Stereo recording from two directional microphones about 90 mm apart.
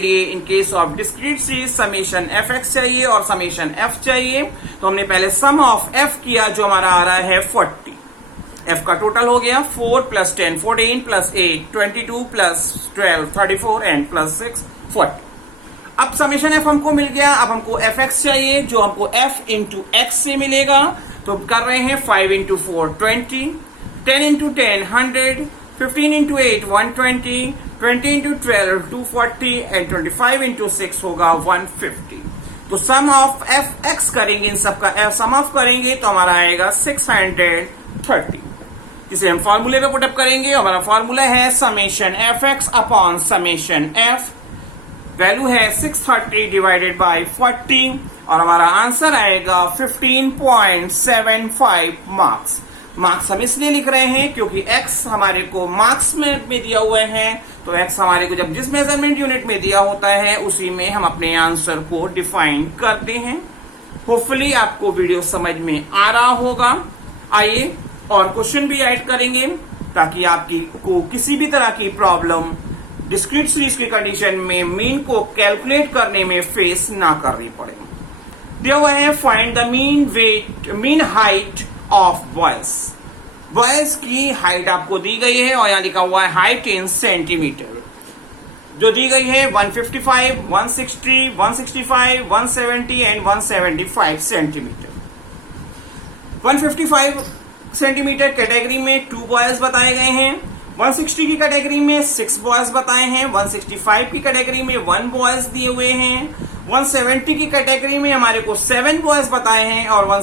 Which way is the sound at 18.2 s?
55° right (ahead or behind).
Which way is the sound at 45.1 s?
25° right (ahead or behind).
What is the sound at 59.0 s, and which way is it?
Speech, 30° right (ahead or behind).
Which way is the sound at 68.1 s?
30° right (ahead or behind).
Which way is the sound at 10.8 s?
20° right (ahead or behind).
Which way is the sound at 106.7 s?
40° right (ahead or behind).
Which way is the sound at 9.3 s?
10° right (ahead or behind).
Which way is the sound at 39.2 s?
20° right (ahead or behind).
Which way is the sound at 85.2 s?
Centre (ahead or behind).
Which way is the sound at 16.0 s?
20° right (ahead or behind).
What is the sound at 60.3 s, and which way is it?
Speech, 25° right (ahead or behind).